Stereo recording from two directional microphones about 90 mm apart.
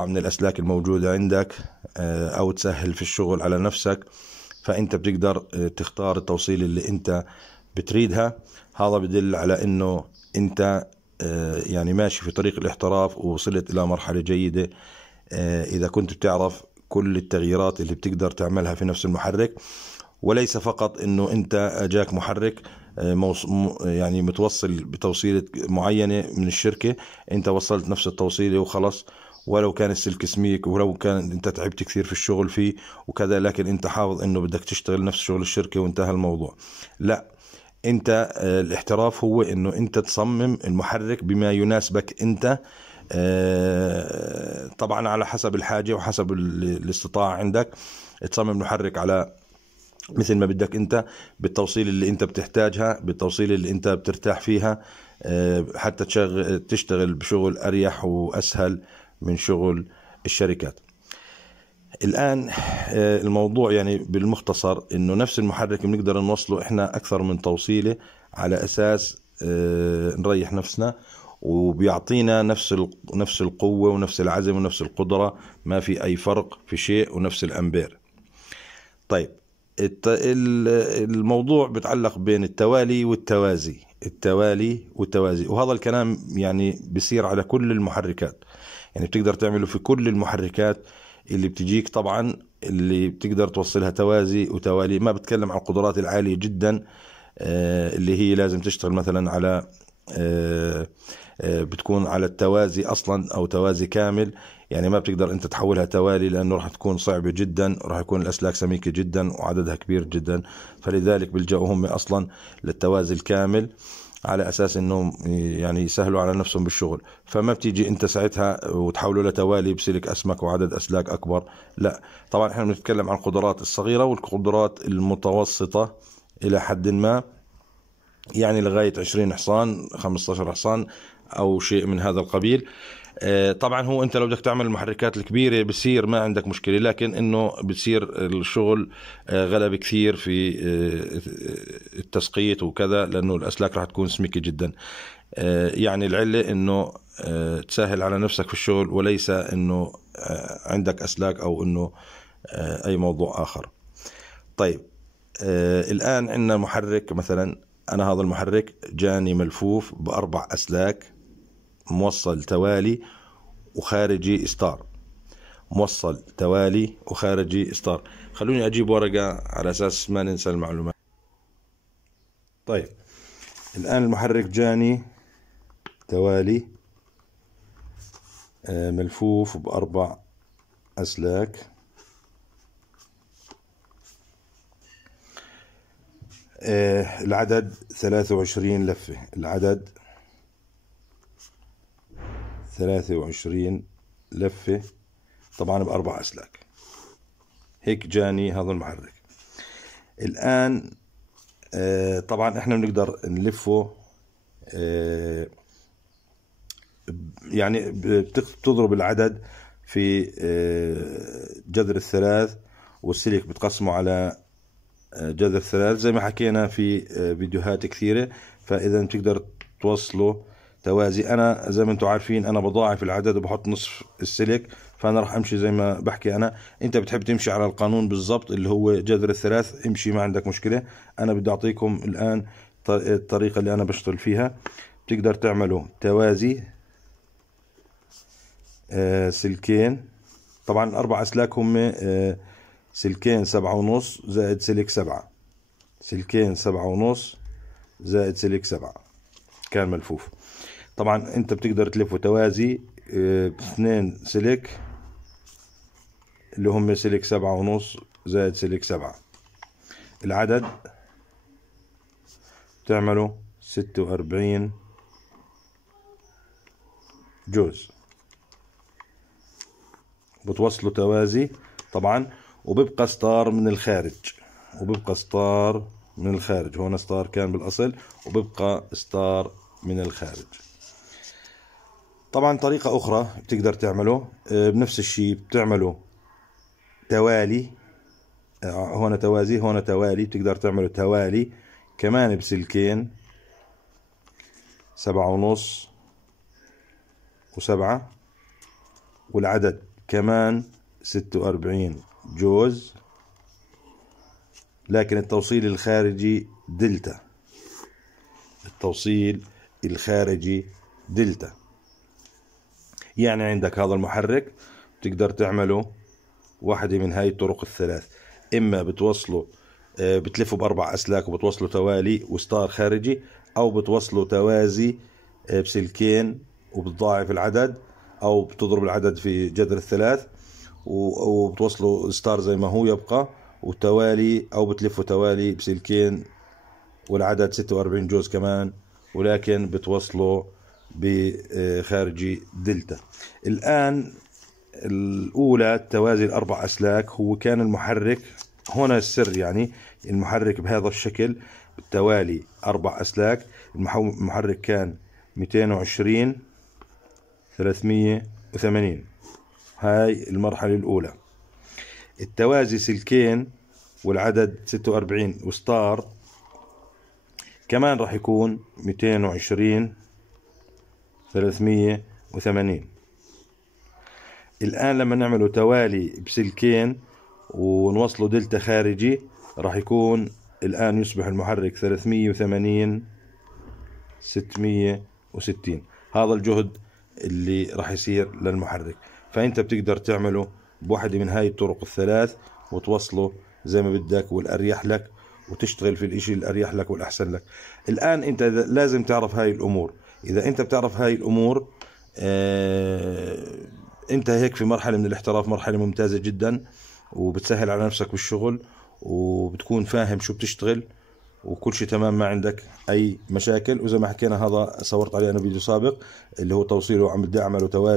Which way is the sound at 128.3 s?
30° right (ahead or behind).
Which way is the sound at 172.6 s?
25° right (ahead or behind).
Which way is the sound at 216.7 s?
35° right (ahead or behind).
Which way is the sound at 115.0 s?
35° right (ahead or behind).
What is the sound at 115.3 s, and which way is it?
Speech, 20° right (ahead or behind).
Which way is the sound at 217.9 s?
5° left (ahead or behind).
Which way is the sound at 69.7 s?
20° right (ahead or behind).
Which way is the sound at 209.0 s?
30° left (ahead or behind).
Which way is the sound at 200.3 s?
20° left (ahead or behind).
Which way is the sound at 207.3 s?
Centre (ahead or behind).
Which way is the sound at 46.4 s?
15° right (ahead or behind).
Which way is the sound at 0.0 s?
10° right (ahead or behind).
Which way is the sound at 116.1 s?
15° right (ahead or behind).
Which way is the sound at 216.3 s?
15° right (ahead or behind).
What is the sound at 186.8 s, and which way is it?
Speech, 25° left (ahead or behind).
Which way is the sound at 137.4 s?
10° right (ahead or behind).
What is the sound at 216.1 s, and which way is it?
A man's voice, centre (ahead or behind).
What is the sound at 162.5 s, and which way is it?
Speech, 15° right (ahead or behind).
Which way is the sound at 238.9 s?
25° left (ahead or behind).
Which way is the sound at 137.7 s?
5° left (ahead or behind).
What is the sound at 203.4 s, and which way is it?
Mantra, 45° right (ahead or behind).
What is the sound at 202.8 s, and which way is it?
Speech, 15° right (ahead or behind).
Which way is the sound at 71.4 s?
Centre (ahead or behind).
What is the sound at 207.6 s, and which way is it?
Speech, 20° left (ahead or behind).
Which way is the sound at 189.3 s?
40° left (ahead or behind).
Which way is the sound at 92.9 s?
15° right (ahead or behind).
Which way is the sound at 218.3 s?
25° left (ahead or behind).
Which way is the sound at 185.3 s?
20° right (ahead or behind).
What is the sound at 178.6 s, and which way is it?
Speech, 45° left (ahead or behind).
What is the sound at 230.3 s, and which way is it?
Speech, 20° left (ahead or behind).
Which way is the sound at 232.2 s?
20° left (ahead or behind).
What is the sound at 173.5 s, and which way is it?
Speech, 30° left (ahead or behind).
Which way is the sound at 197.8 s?
5° right (ahead or behind).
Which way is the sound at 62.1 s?
15° right (ahead or behind).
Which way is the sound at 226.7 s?
10° left (ahead or behind).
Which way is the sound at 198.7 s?
20° left (ahead or behind).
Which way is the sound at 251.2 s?
15° left (ahead or behind).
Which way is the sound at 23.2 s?
5° right (ahead or behind).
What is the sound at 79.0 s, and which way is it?
A man's voice, 5° right (ahead or behind).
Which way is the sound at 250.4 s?
15° right (ahead or behind).